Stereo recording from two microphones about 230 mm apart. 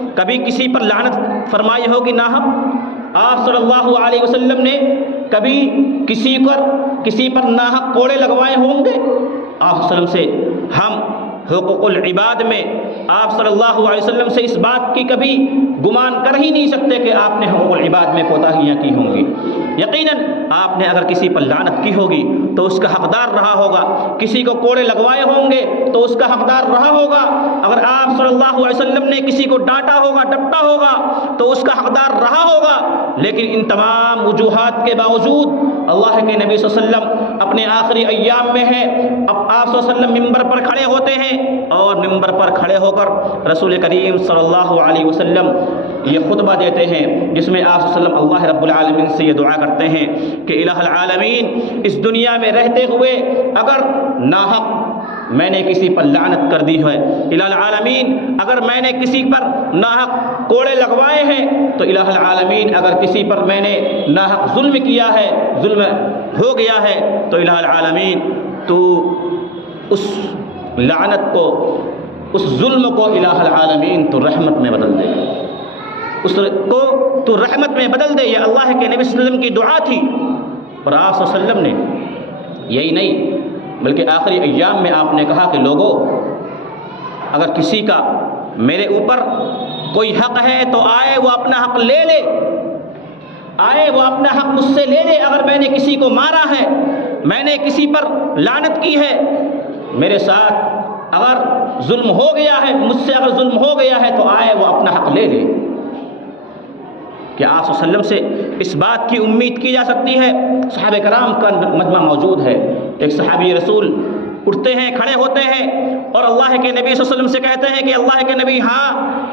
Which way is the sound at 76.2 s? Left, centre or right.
Right.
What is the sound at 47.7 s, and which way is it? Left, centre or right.
A man's voice, right.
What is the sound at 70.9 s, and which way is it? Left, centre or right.
A man's voice, right.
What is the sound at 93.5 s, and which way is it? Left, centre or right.
A man's voice, right.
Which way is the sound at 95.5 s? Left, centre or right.
Right.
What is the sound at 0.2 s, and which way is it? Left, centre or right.
A man's voice, right.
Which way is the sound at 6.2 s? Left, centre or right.
Right.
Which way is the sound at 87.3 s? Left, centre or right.
Right.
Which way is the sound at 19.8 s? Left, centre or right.
Right.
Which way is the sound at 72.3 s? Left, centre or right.
Right.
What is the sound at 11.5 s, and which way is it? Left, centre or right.
A man's voice, right.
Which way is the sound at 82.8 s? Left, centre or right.
Right.